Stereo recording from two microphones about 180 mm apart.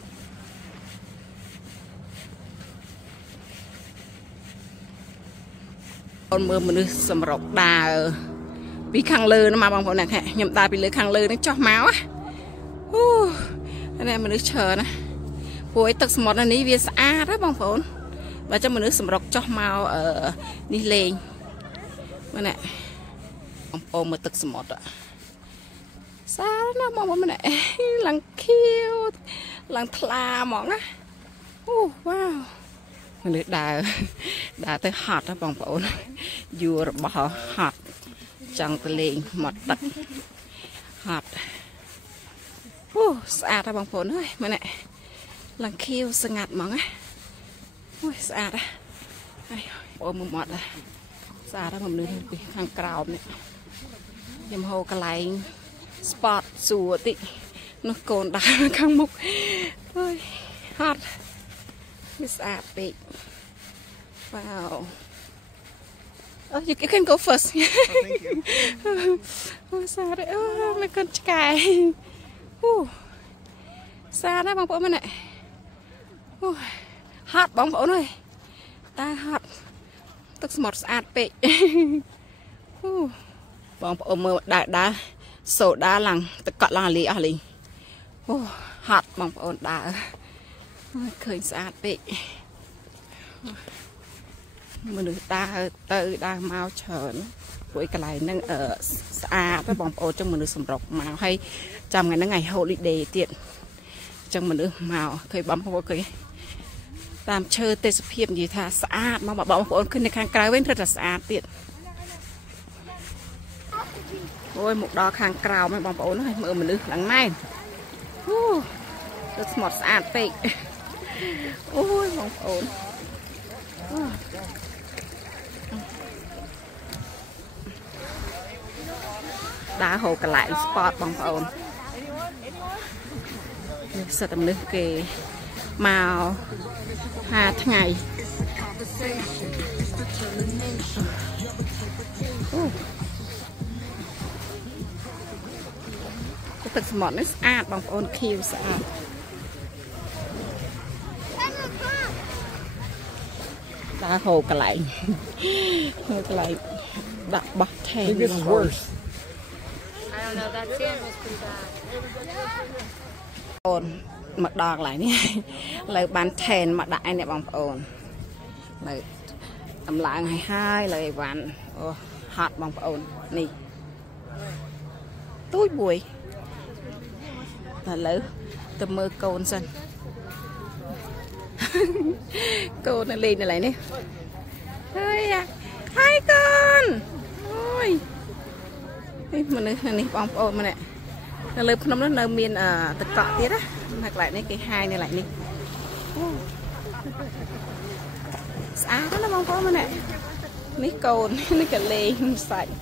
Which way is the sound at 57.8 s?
5° left (ahead or behind).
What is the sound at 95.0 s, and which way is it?
Speech, 5° right (ahead or behind).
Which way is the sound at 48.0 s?
5° left (ahead or behind).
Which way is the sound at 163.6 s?
Centre (ahead or behind).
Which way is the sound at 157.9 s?
25° right (ahead or behind).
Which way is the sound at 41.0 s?
5° right (ahead or behind).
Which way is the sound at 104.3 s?
5° right (ahead or behind).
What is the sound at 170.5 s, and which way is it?
Speech, 15° right (ahead or behind).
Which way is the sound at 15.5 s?
10° left (ahead or behind).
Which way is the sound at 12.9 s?
5° left (ahead or behind).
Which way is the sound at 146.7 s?
10° right (ahead or behind).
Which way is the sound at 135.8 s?
Centre (ahead or behind).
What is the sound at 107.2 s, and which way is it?
A woman's voice, centre (ahead or behind).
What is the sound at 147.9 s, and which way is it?
Speech, 25° right (ahead or behind).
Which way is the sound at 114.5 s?
5° left (ahead or behind).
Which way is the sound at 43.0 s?
Centre (ahead or behind).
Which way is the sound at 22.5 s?
5° left (ahead or behind).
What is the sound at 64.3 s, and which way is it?
Speech, 15° left (ahead or behind).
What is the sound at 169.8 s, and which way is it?
Speech, 5° right (ahead or behind).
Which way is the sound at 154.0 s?
30° right (ahead or behind).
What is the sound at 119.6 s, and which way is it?
Speech, 10° left (ahead or behind).